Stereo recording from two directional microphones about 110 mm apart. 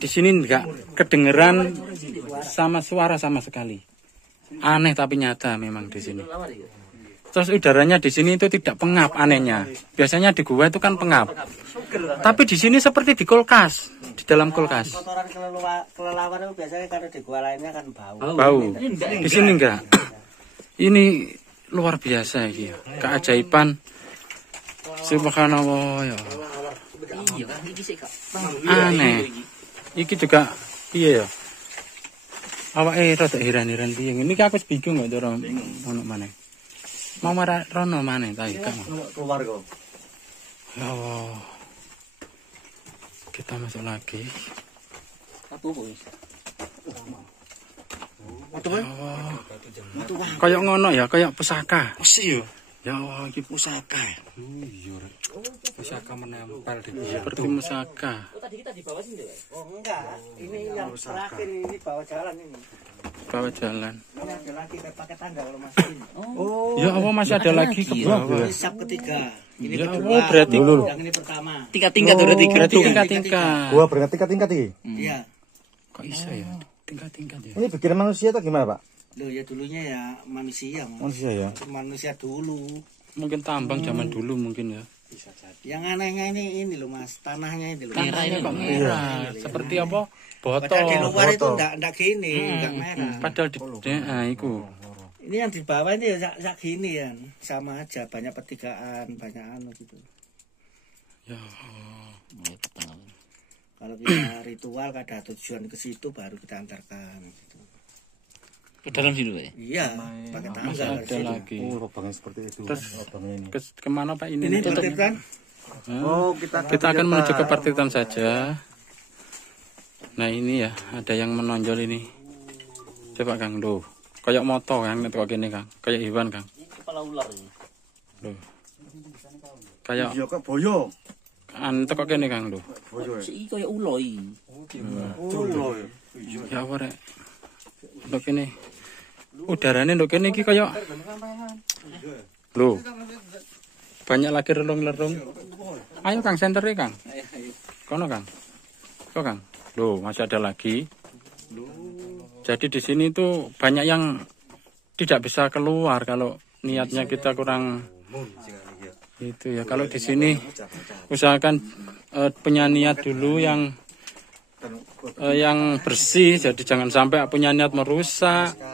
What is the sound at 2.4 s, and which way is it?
Speech, 70° left (ahead or behind).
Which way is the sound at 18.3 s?
35° left (ahead or behind).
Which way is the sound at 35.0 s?
55° left (ahead or behind).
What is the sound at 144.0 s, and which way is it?
A man's voice, 35° left (ahead or behind).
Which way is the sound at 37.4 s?
30° left (ahead or behind).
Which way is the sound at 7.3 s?
40° left (ahead or behind).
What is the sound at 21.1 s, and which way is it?
Speech, 35° left (ahead or behind).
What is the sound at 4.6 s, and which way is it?
Speech, 60° left (ahead or behind).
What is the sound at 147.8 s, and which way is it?
Speech, 25° left (ahead or behind).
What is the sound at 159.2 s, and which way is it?
A man's voice, 25° left (ahead or behind).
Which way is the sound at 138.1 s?
20° left (ahead or behind).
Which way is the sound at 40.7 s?
15° left (ahead or behind).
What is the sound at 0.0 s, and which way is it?
A man's voice, 50° left (ahead or behind).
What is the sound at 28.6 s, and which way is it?
Speech, 45° left (ahead or behind).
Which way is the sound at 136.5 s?
20° left (ahead or behind).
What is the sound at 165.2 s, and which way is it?
A man's voice, 40° left (ahead or behind).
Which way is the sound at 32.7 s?
15° left (ahead or behind).